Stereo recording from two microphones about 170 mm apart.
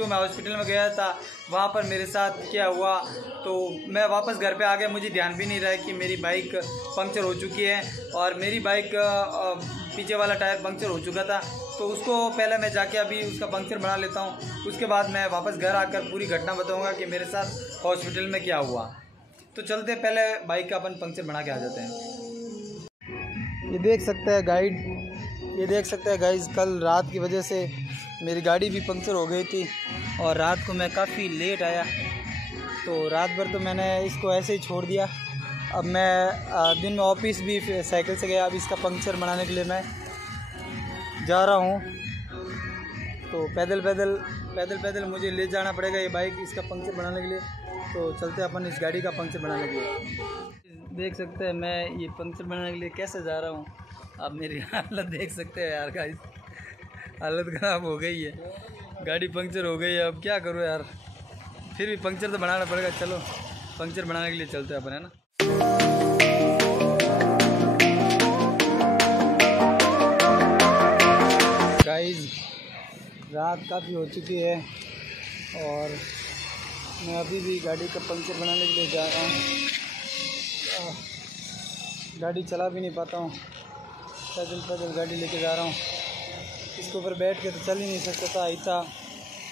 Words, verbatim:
तो मैं हॉस्पिटल में गया था, वहाँ पर मेरे साथ क्या हुआ तो मैं वापस घर पे आ गया। मुझे ध्यान भी नहीं रहा कि मेरी बाइक पंक्चर हो चुकी है और मेरी बाइक पीछे वाला टायर पंक्चर हो चुका था। तो उसको पहले मैं जाके अभी उसका पंक्चर बना लेता हूँ, उसके बाद मैं वापस घर आकर पूरी घटना बताऊँगा कि मेरे साथ हॉस्पिटल में क्या हुआ। तो चलते पहले बाइक का अपन पंक्चर बना के आ जाते हैं। ये देख सकते हैं गाइड, ये देख सकते हैं गाइस, कल रात की वजह से मेरी गाड़ी भी पंक्चर हो गई थी और रात को मैं काफ़ी लेट आया, तो रात भर तो मैंने इसको ऐसे ही छोड़ दिया। अब मैं दिन में ऑफिस भी साइकिल से गया, अब इसका पंक्चर बनाने के लिए मैं जा रहा हूँ। तो पैदल पैदल पैदल पैदल मुझे ले जाना पड़ेगा ये बाइक इसका पंक्चर बनाने के लिए। तो चलते अपन इस गाड़ी का पंक्चर बनाने के लिए। देख सकते हैं मैं ये पंक्चर बनाने के लिए कैसे जा रहा हूँ। आप मेरी हालत देख सकते हैं यार गाइस, हालत ख़राब हो गई है, गाड़ी पंक्चर हो गई है। अब क्या करूँ यार, फिर भी पंक्चर तो बनाना पड़ेगा। चलो पंक्चर बनाने के लिए चलते हैं अपन, है ना। गाइस रात काफ़ी हो चुकी है और मैं अभी भी गाड़ी का पंक्चर बनाने के लिए जा रहा हूँ। गाड़ी चला भी नहीं पाता हूँ, पैदल पैदल गाड़ी लेके जा रहा हूँ। इसके ऊपर बैठ के तो चल ही नहीं सकता था, इतना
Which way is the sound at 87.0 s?
20° right (ahead or behind).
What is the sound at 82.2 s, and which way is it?
Speech, 5° right (ahead or behind).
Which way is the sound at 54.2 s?
10° right (ahead or behind).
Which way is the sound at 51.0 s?
10° left (ahead or behind).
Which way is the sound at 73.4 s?
20° right (ahead or behind).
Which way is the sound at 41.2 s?
Centre (ahead or behind).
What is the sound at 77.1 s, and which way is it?
Speech, 20° right (ahead or behind).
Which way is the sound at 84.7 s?
20° left (ahead or behind).